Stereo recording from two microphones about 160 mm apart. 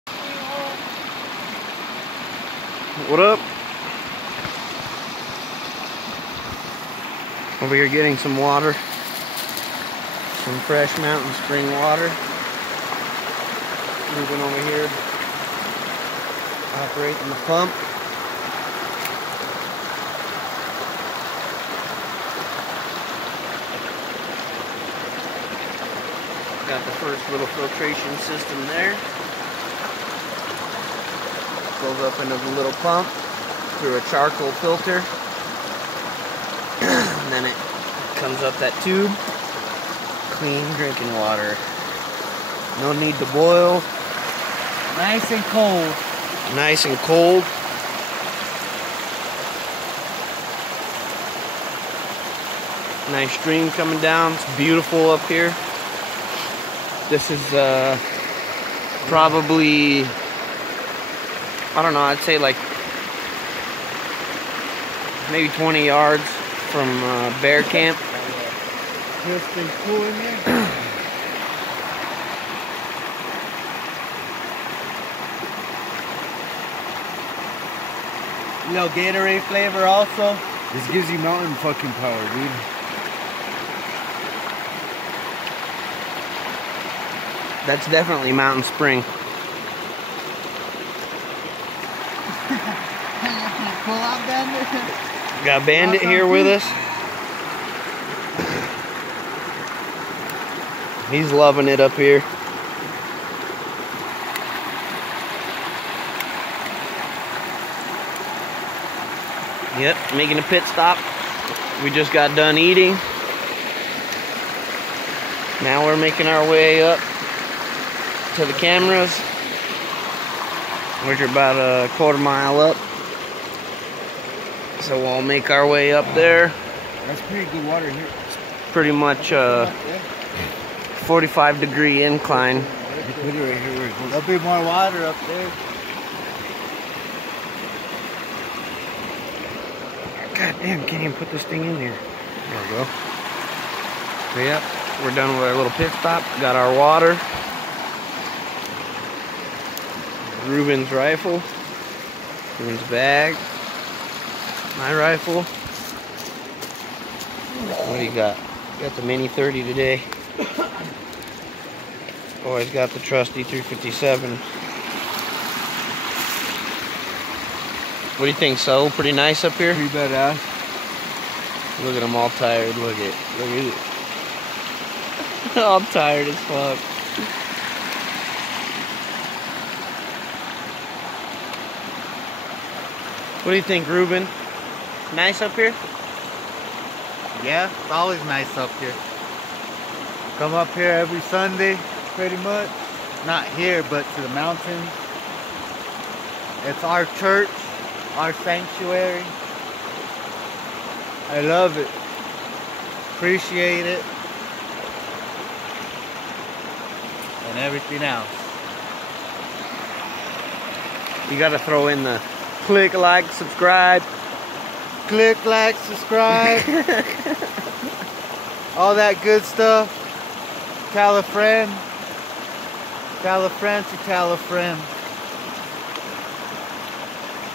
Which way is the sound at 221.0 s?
Centre (ahead or behind).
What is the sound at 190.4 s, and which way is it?
Speech, 5° right (ahead or behind).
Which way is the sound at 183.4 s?
5° right (ahead or behind).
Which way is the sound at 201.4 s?
5° right (ahead or behind).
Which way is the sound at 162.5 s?
5° right (ahead or behind).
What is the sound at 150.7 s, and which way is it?
Speech, 5° right (ahead or behind).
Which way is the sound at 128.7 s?
10° right (ahead or behind).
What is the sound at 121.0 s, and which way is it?
Speech, 10° right (ahead or behind).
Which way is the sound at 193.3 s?
5° right (ahead or behind).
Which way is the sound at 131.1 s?
15° right (ahead or behind).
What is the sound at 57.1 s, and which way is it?
Speech, 10° left (ahead or behind).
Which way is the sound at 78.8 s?
5° right (ahead or behind).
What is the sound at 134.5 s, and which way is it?
Speech, 10° left (ahead or behind).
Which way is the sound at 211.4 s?
15° right (ahead or behind).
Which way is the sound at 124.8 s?
20° right (ahead or behind).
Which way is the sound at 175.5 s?
Centre (ahead or behind).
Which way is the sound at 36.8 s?
20° right (ahead or behind).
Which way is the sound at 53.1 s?
5° right (ahead or behind).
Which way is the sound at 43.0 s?
15° right (ahead or behind).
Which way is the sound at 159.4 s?
10° right (ahead or behind).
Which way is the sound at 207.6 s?
Centre (ahead or behind).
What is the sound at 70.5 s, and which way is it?
Speech, 10° right (ahead or behind).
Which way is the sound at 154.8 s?
5° right (ahead or behind).